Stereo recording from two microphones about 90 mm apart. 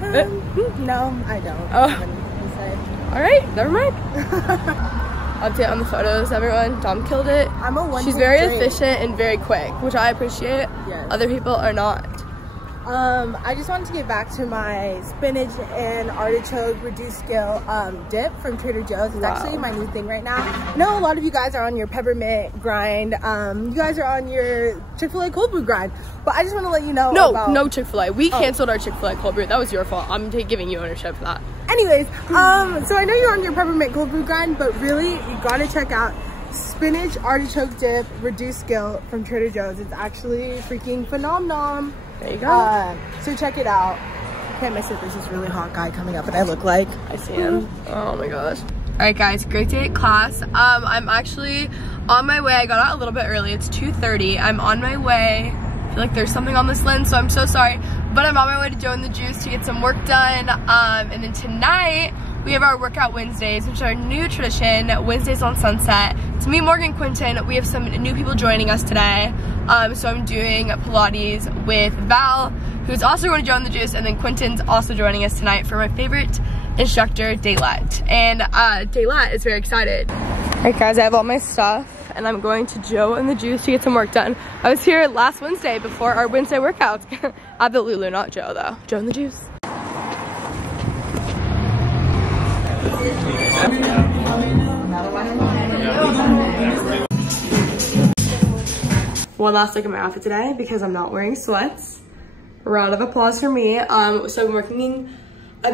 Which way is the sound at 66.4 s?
15° right (ahead or behind).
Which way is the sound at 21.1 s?
45° right (ahead or behind).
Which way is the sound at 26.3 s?
35° right (ahead or behind).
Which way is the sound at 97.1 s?
20° left (ahead or behind).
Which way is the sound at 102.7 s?
35° right (ahead or behind).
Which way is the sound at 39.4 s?
25° right (ahead or behind).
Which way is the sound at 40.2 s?
40° right (ahead or behind).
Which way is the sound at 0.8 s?
35° right (ahead or behind).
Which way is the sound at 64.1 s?
15° right (ahead or behind).